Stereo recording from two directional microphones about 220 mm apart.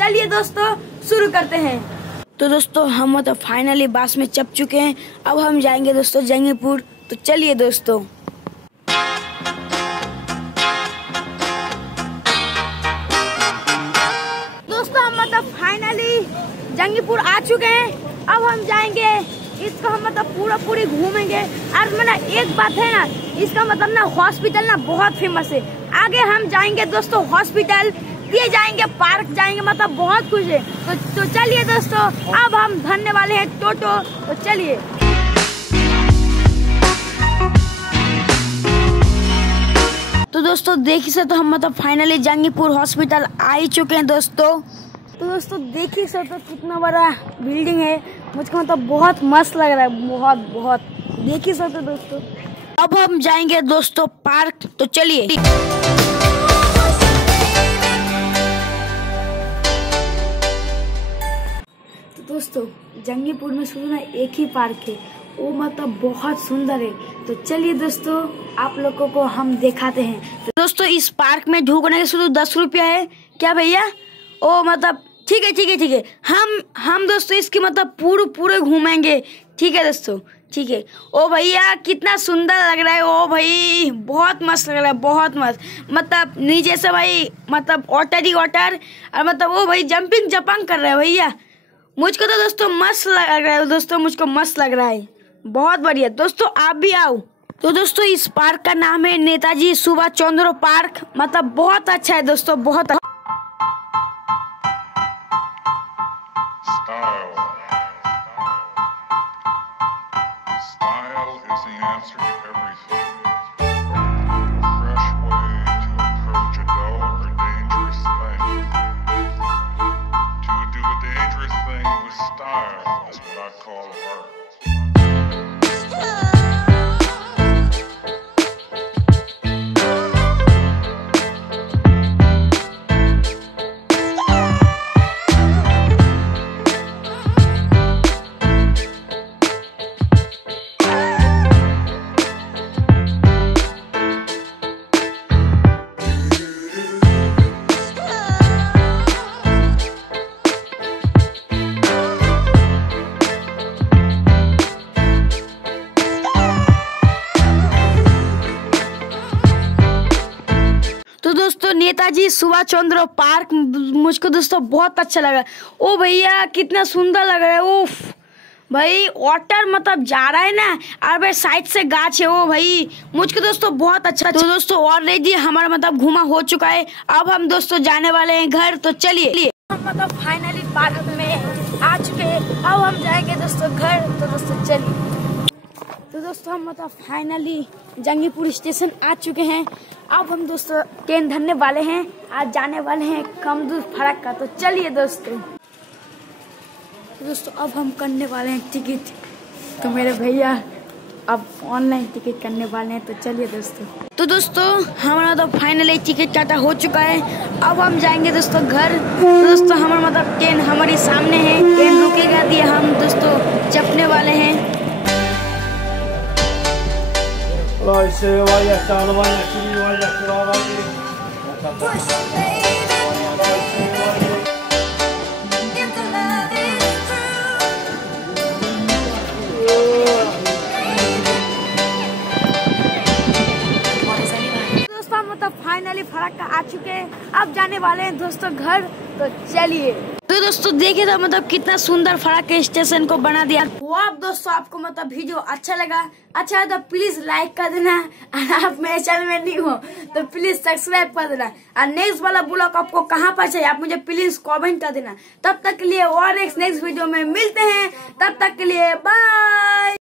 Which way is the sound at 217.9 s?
15° left (ahead or behind).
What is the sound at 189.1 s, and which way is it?
Speech, 25° left (ahead or behind).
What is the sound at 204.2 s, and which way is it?
Speech, 20° left (ahead or behind).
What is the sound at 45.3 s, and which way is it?
Speech, 15° left (ahead or behind).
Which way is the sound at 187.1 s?
20° left (ahead or behind).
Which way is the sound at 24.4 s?
15° left (ahead or behind).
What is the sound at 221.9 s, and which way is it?
Music, centre (ahead or behind).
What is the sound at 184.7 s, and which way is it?
Speech, 10° left (ahead or behind).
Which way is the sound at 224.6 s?
Centre (ahead or behind).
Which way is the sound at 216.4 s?
Centre (ahead or behind).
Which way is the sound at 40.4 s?
25° left (ahead or behind).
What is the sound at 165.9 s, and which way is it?
Speech, 10° left (ahead or behind).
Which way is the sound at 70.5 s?
25° left (ahead or behind).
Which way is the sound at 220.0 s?
Centre (ahead or behind).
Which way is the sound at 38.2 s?
Centre (ahead or behind).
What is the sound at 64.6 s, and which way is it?
A woman's voice, 5° left (ahead or behind).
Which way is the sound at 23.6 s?
5° right (ahead or behind).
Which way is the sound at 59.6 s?
Centre (ahead or behind).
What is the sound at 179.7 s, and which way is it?
Speech, 10° left (ahead or behind).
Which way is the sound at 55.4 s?
Centre (ahead or behind).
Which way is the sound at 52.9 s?
25° left (ahead or behind).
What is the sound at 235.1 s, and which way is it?
Vehicle, 10° left (ahead or behind).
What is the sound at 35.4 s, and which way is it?
Music, centre (ahead or behind).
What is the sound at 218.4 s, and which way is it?
Music, centre (ahead or behind).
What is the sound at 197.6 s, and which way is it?
Speech, 15° left (ahead or behind).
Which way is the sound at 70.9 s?
25° left (ahead or behind).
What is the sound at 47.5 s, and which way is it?
A woman's voice, 10° left (ahead or behind).